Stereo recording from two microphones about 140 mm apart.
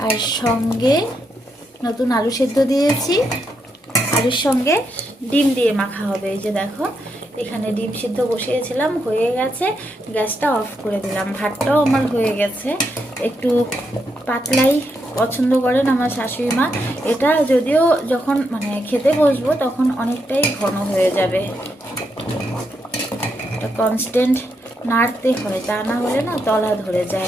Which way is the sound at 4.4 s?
20° left (ahead or behind).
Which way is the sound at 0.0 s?
30° left (ahead or behind).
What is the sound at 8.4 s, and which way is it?
Speech, 10° left (ahead or behind).